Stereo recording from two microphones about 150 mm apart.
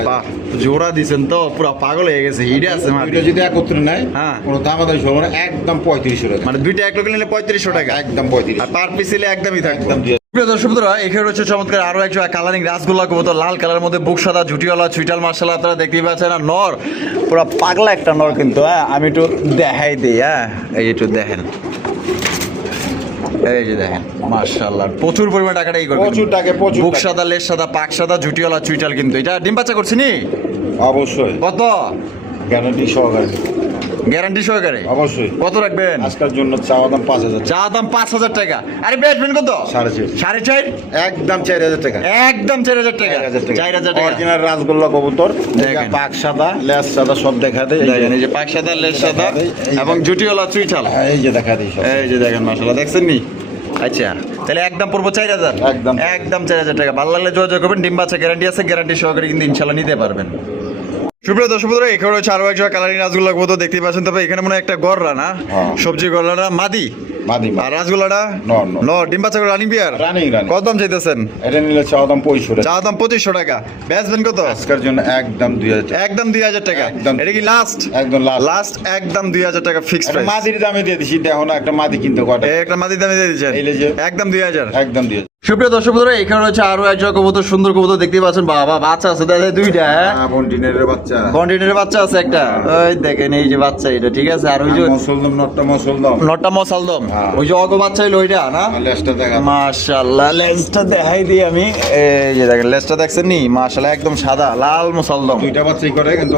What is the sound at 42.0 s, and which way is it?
A man's voice, 35° right (ahead or behind).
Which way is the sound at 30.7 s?
50° left (ahead or behind).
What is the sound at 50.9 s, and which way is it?
Speech, 90° left.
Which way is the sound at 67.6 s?
25° right (ahead or behind).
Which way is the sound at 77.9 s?
60° left (ahead or behind).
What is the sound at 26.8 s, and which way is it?
A man's voice, 25° right (ahead or behind).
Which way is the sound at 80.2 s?
55° left (ahead or behind).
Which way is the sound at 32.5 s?
60° left (ahead or behind).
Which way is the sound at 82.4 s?
25° right (ahead or behind).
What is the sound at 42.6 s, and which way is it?
A man's voice, 35° right (ahead or behind).